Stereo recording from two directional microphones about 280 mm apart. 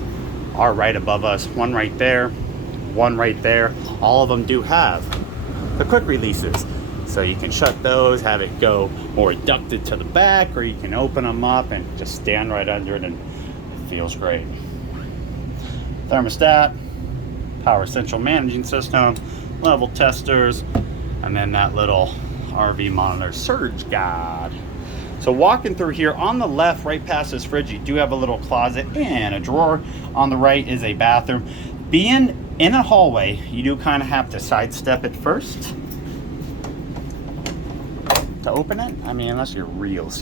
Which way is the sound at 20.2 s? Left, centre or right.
Right.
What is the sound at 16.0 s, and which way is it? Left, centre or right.
Speech, centre.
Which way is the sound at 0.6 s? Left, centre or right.
Centre.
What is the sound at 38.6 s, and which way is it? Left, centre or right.
Speech, centre.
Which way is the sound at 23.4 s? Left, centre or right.
Centre.